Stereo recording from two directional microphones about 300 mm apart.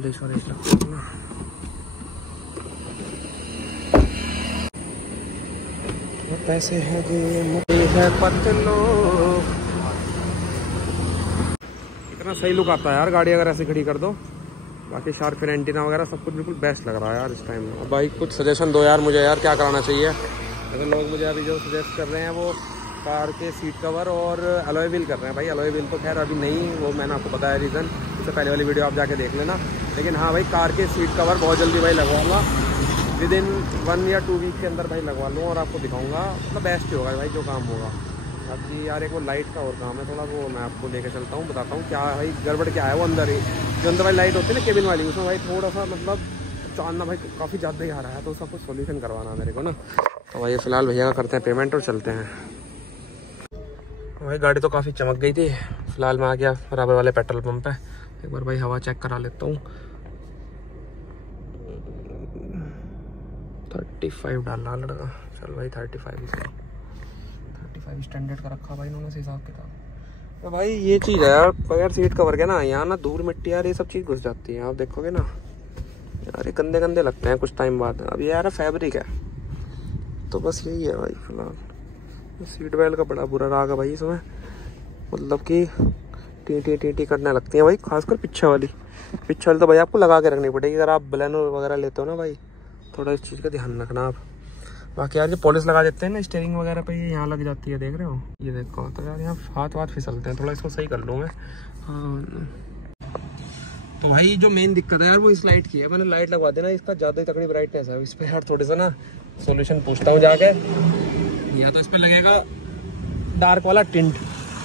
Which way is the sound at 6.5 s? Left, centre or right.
Right.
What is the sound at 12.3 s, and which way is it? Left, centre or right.
A man's voice, centre.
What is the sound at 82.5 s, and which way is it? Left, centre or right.
Speech, centre.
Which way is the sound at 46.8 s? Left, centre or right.
Centre.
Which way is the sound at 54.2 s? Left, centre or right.
Centre.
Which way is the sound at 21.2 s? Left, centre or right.
Centre.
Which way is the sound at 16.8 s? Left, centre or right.
Left.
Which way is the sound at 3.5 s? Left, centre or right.
Right.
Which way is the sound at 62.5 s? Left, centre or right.
Centre.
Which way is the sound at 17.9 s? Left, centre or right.
Centre.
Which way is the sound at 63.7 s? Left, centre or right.
Centre.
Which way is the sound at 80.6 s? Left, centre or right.
Centre.